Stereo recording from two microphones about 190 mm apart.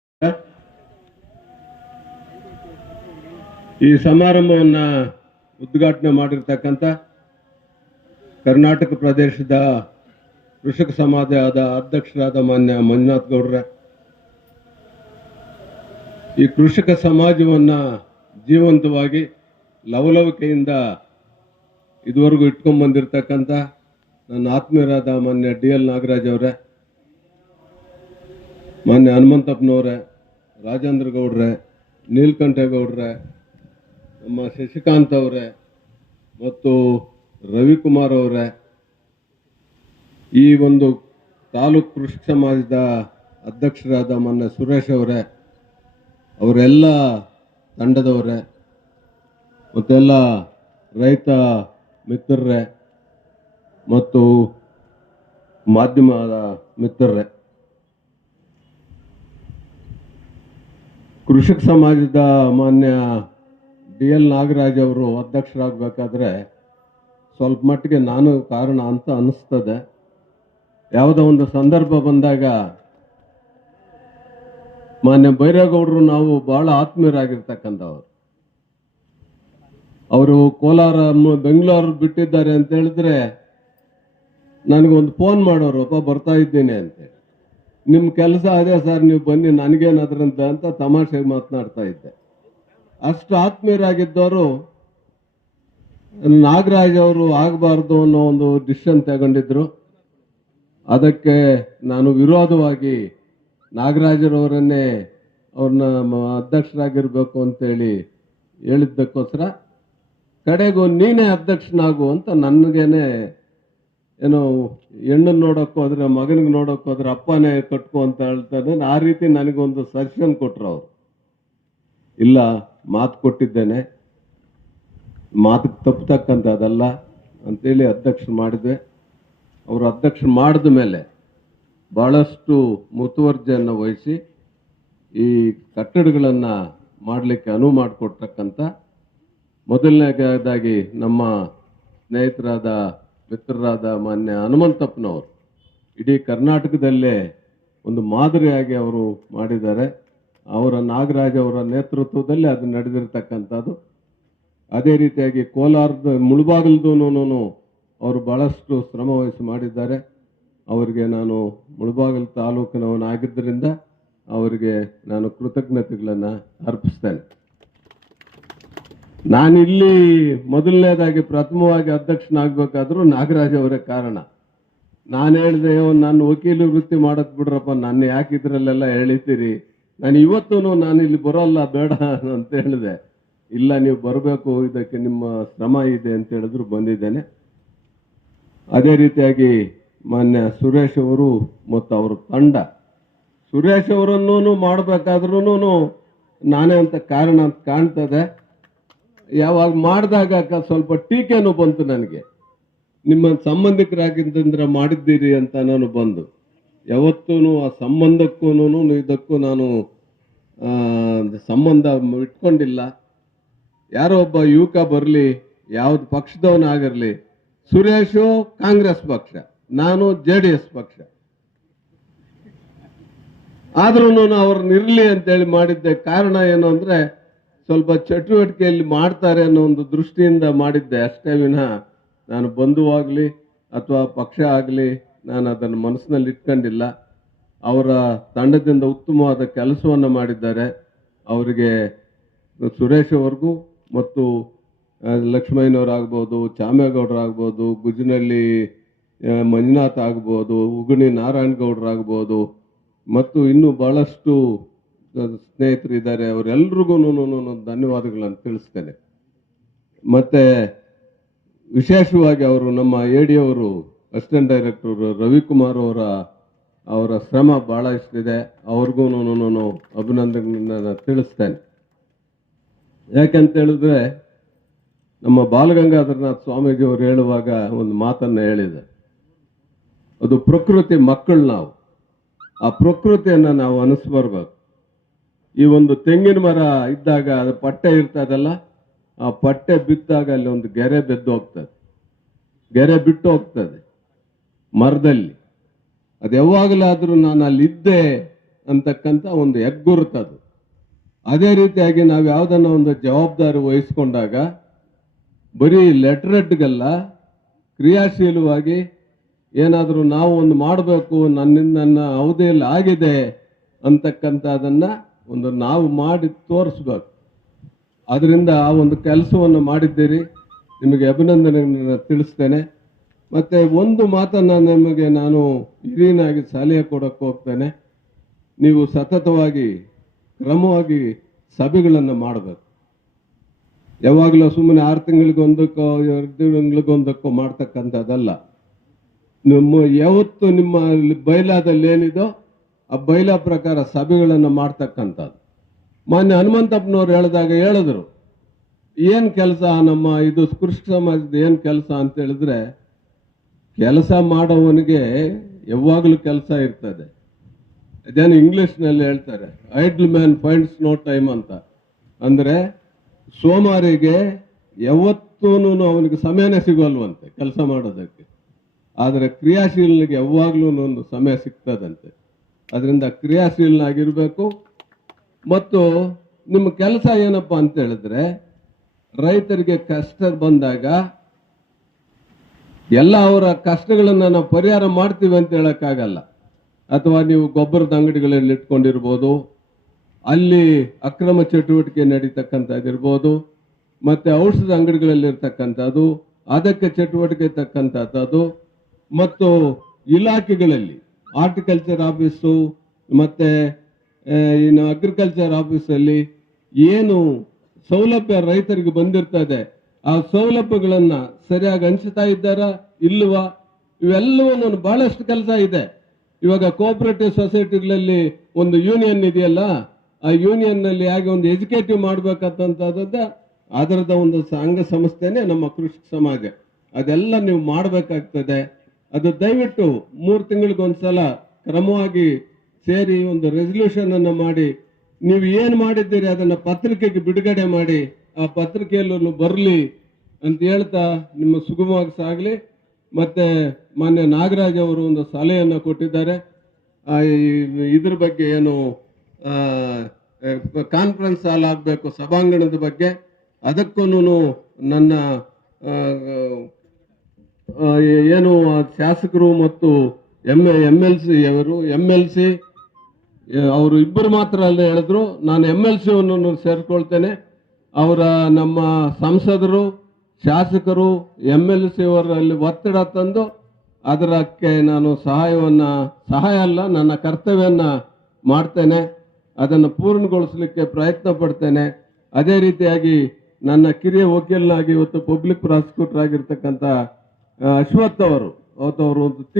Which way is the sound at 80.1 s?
30° left (ahead or behind).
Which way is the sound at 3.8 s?
45° left (ahead or behind).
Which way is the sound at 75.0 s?
30° left (ahead or behind).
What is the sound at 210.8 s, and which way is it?
A man's voice, 45° left (ahead or behind).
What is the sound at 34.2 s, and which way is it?
A man's voice, 45° left (ahead or behind).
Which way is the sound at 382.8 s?
30° left (ahead or behind).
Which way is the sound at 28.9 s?
35° left (ahead or behind).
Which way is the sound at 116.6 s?
35° left (ahead or behind).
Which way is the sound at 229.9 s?
35° left (ahead or behind).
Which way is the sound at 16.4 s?
40° left (ahead or behind).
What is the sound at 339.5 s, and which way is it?
A man's voice, 40° left (ahead or behind).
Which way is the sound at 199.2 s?
25° left (ahead or behind).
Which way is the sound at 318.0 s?
30° left (ahead or behind).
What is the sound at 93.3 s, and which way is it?
A man's voice, 35° left (ahead or behind).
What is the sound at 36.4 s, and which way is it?
A man's voice, 45° left (ahead or behind).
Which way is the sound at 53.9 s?
35° left (ahead or behind).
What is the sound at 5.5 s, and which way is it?
A man's voice, 40° left (ahead or behind).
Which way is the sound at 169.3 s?
30° left (ahead or behind).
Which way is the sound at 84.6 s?
35° left (ahead or behind).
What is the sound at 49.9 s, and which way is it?
Speech, 25° left (ahead or behind).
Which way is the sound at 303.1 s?
35° left (ahead or behind).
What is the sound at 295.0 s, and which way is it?
Speech, 35° left (ahead or behind).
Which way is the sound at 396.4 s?
30° left (ahead or behind).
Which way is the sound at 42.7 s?
55° left (ahead or behind).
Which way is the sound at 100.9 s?
25° left (ahead or behind).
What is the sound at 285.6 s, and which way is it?
Speech, 35° left (ahead or behind).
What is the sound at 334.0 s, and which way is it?
A man's voice, 40° left (ahead or behind).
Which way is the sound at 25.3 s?
40° left (ahead or behind).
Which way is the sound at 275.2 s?
30° left (ahead or behind).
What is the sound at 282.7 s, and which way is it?
Speech, 35° left (ahead or behind).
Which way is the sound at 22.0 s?
40° left (ahead or behind).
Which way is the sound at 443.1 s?
30° left (ahead or behind).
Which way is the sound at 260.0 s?
35° left (ahead or behind).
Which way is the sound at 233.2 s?
30° left (ahead or behind).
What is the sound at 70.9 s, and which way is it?
A man's voice, 30° left (ahead or behind).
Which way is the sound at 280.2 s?
30° left (ahead or behind).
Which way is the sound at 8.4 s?
45° left (ahead or behind).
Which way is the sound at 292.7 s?
30° left (ahead or behind).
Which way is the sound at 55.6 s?
35° left (ahead or behind).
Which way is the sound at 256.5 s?
35° left (ahead or behind).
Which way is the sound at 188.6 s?
35° left (ahead or behind).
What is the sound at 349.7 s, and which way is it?
A man's voice, 35° left (ahead or behind).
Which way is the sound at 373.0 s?
35° left (ahead or behind).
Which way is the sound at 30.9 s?
55° left (ahead or behind).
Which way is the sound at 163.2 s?
35° left (ahead or behind).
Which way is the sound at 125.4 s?
35° left (ahead or behind).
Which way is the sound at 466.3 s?
25° left (ahead or behind).